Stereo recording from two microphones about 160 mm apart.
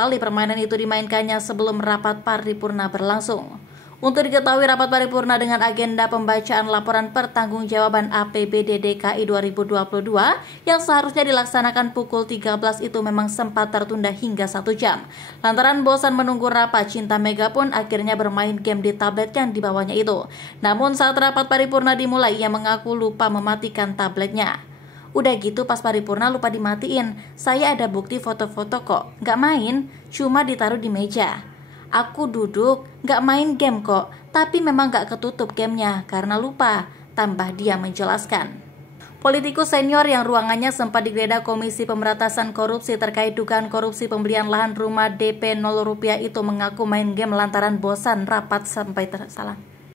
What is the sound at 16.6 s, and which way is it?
A woman's voice, 25° left (ahead or behind).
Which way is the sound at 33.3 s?
25° left (ahead or behind).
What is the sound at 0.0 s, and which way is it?
A woman's voice, 20° left (ahead or behind).